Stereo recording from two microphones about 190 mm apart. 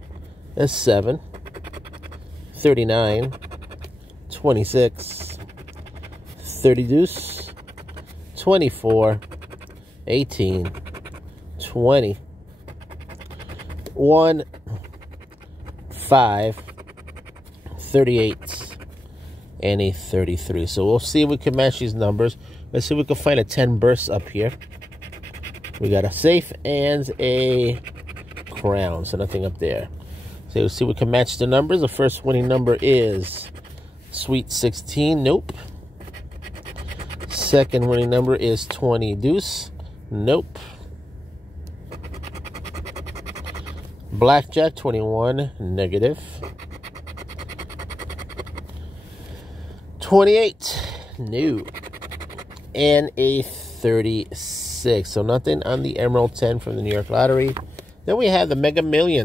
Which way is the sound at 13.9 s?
10° right (ahead or behind).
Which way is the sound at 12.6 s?
30° right (ahead or behind).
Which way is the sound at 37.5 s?
5° right (ahead or behind).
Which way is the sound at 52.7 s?
Centre (ahead or behind).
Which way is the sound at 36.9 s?
25° right (ahead or behind).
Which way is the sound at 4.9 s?
30° right (ahead or behind).